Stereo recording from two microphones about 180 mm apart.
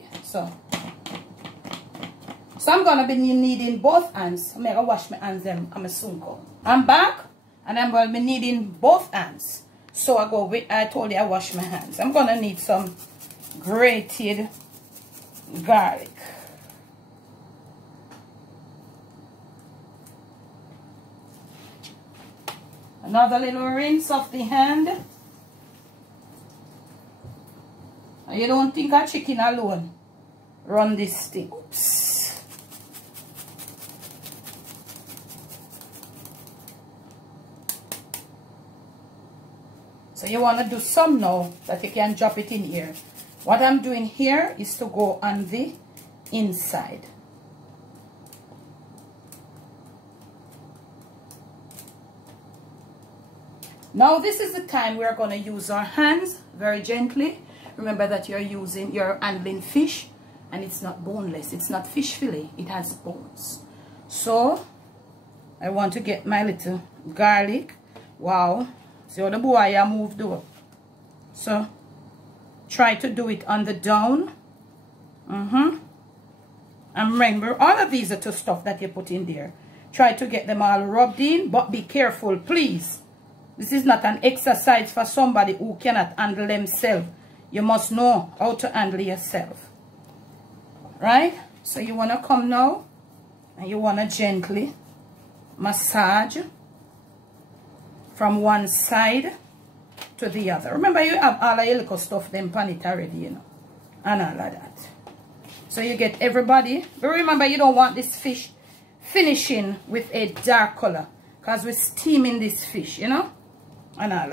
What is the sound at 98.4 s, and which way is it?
A woman's voice, 10° right (ahead or behind).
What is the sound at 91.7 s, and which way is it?
A woman's voice, 10° right (ahead or behind).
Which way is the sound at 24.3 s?
5° right (ahead or behind).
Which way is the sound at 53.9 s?
35° right (ahead or behind).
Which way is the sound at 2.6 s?
20° right (ahead or behind).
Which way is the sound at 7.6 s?
Centre (ahead or behind).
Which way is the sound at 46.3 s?
20° right (ahead or behind).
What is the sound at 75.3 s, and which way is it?
Speech, 5° left (ahead or behind).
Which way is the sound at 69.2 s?
Centre (ahead or behind).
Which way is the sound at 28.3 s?
20° right (ahead or behind).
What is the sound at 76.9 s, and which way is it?
A woman's voice, 5° left (ahead or behind).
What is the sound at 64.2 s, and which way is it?
Speech, 10° right (ahead or behind).